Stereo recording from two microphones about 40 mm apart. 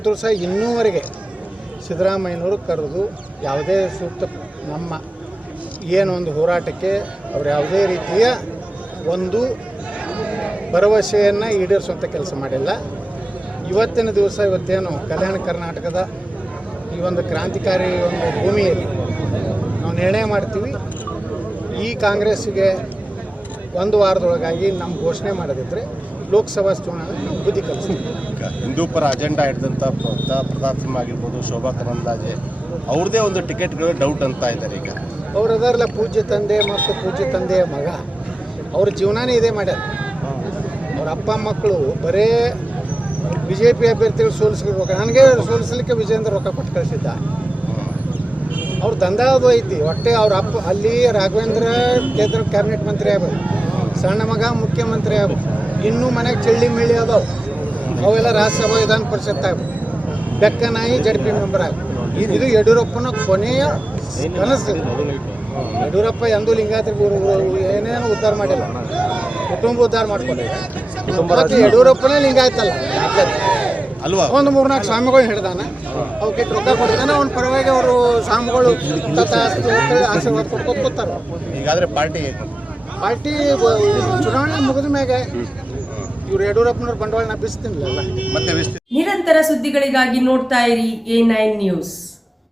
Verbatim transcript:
ಸಹ ಇನ್ನೂವರೆಗೆ ಸಿದ್ದರಾಮಯ್ಯನವರು ಕರೆದು ಯಾವುದೇ ಸೂಕ್ತ ನಮ್ಮ ಏನೊಂದು ಹೋರಾಟಕ್ಕೆ ಅವರು ಯಾವುದೇ ರೀತಿಯ ಒಂದು ಭರವಸೆಯನ್ನು ಈಡೇರಿಸುವಂಥ ಕೆಲಸ ಮಾಡಿಲ್ಲ. ಇವತ್ತಿನ ದಿವಸ ಇವತ್ತೇನು ಕಲ್ಯಾಣ ಕರ್ನಾಟಕದ ಈ ಒಂದು ಕ್ರಾಂತಿಕಾರಿ ಒಂದು ಭೂಮಿಯಲ್ಲಿ ನಾವು ನಿರ್ಣಯ ಮಾಡ್ತೀವಿ. ಈ ಕಾಂಗ್ರೆಸ್ಸಿಗೆ ಒಂದು ವಾರದೊಳಗಾಗಿ ನಮ್ಮ ಘೋಷಣೆ ಮಾಡೋದಿದ್ರೆ ಲೋಕಸಭಾ ಚುನಾವಣೆ ಬುದ್ಧಿ ಕಲಿಸ್ತೀವಿ. ಹಿಂದೂಪರ ಅಜೆಂಡಾ ಹಿಡಿದಂಥ ಪ್ರತಾಪ್ ಆಗಿರ್ಬೋದು, ಶೋಭಾ ಕರಂದ್ಲಾಜೆ ಅವ್ರದ್ದೇ ಒಂದು ಟಿಕೆಟ್ಗಳು ಡೌಟ್ ಅಂತ ಇದ್ದಾರೆ. ಈಗ ಅವ್ರು ಅದರಲ್ಲ ಪೂಜ್ಯ ತಂದೆ ಮತ್ತು ಪೂಜ್ಯ ತಂದೆಯ ಮಗ, ಅವ್ರ ಜೀವನನೇ ಇದೇ ಮಾಡ್ಯಾರ. ಅವ್ರ ಅಪ್ಪ ಮಕ್ಕಳು ಬರೇ ಬಿ ಜೆ ಪಿ ಅಭ್ಯರ್ಥಿಗಳು ಸೋಲಿಸ್ಬೇಕು, ನನಗೆ ಸೋಲಿಸಲಿಕ್ಕೆ ವಿಜೇಂದ್ರ ರೊಕ್ಕ ಕೊಟ್ಟು ಕಳಿಸಿದ್ದ. ಅವ್ರ ದಂಧದು ಐತಿ ಒಟ್ಟೆ. ಅವ್ರ ಅಪ್ಪ ಅಲ್ಲಿ ರಾಘವೇಂದ್ರ ಕೇಂದ್ರ ಕ್ಯಾಬಿನೆಟ್ ಮಂತ್ರಿ ಆಗ್ಬೇಕು, ಸಣ್ಣ ಮಗ ಮುಖ್ಯಮಂತ್ರಿ ಆಗ್ಬೇಕು, ಇನ್ನೂ ಮನೆಗೆ ಚಳ್ಳಿ ಮಿಳ್ಳಿ ಅದಾವೆ, ಅವೆಲ್ಲ ರಾಜ್ಯಸಭಾ ವಿಧಾನ ಪರಿಷತ್ ಆಗ್ಬೇಕು, ಬೆಕ್ಕನಾಯಿ ಜಡ್ ಪಿ ಮೆಂಬರ್ ಆಗ್ಬೇಕು. ಇದು ಯಡಿಯೂರಪ್ಪನ ಕೊನೆಯ ಕನಸು. ಯಡಿಯೂರಪ್ಪ ಎಂದೂ ಲಿಂಗಾಯತರಿಗೆ ಏನೇನು ಉದ್ಧಾರ ಮಾಡಿಲ್ಲ, ಕುಟುಂಬ ಉದ್ಧಾರ ಮಾಡ್ಕೊಂಡಿಲ್ಲ. ಮತ್ತು ಯಡಿಯೂರಪ್ಪನೇ ಲಿಂಗಾಯತಲ್ಲ ಅಲ್ವಾ, ಒಂದು ಮೂರ್ನಾಲ್ಕು ಸ್ವಾಮಿಗಳು ಹಿಡ್ದಾನ, ಅವಕ್ಕೆ ರೊಕ್ಕ ಕೊಡ್ತಾನೆ, ಅವ್ನ ಪರವಾಗಿ ಅವರು ಸ್ವಾಮಿಗಳು ಆಶೀರ್ವಾದ ಕೊಟ್ಕೊತ ಕೂತಾರೆ. ಈಗಾದರೆ ಪಾರ್ಟಿ ಪಾರ್ಟಿ ಚುನಾವಣೆ ಮುಗಿದ ಮ್ಯಾಗೆ ಇವ್ರು ಯಡಿಯೂರಪ್ಪನವ್ರ ಬಂಡವಾಳ ಬಿಸ್ತಿಲ್ಲ ಮತ್ತೆ. ನಿರಂತರ ಸುದ್ದಿಗಳಿಗಾಗಿ ನೋಡ್ತಾ ಇರಿ ಎ ನೈನ್ ನ್ಯೂಸ್.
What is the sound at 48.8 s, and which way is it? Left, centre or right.
Speech, centre.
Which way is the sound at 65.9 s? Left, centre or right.
Centre.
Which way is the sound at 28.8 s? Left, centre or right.
Right.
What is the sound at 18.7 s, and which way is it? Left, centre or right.
Vehicle, right.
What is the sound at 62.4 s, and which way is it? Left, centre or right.
Speech, centre.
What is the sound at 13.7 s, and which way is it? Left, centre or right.
Speech, centre.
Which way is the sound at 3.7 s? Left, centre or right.
Centre.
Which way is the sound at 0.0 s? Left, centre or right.
Centre.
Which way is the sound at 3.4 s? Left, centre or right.
Centre.